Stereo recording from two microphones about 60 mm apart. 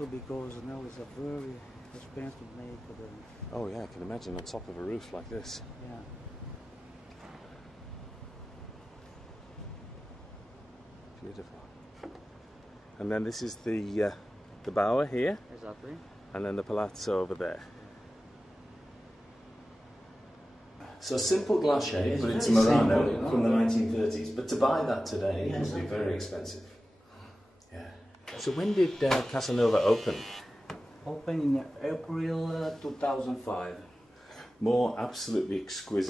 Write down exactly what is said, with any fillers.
Because you know it's a very expensive made for them. Oh yeah, I can imagine on top of a roof like this. Yeah. Beautiful. And then this is the uh, the bower here. Exactly. And then the palazzo over there. So simple glace, it's but it's a Murano simple, from the nineteen thirties. But to buy that today yeah, would exactly. be very expensive. Yeah. So when did uh, Casanova open? Open in April uh, two thousand five. More absolutely exquisite.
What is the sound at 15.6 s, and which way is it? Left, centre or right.
Speech, centre.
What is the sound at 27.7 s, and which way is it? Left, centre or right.
Speech, centre.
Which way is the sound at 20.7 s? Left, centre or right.
Centre.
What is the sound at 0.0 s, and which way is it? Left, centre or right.
Speech, centre.